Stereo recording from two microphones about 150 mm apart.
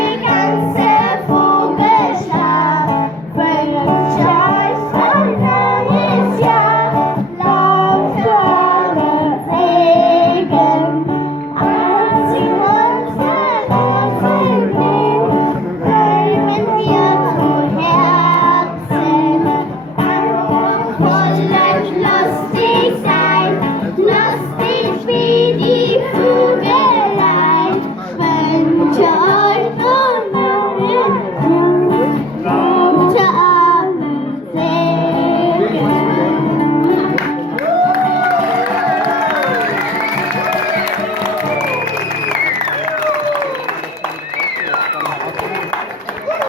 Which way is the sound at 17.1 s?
40° left (ahead or behind).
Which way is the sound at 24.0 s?
55° left (ahead or behind).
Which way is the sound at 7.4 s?
35° left (ahead or behind).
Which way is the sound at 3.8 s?
20° left (ahead or behind).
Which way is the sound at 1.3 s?
30° left (ahead or behind).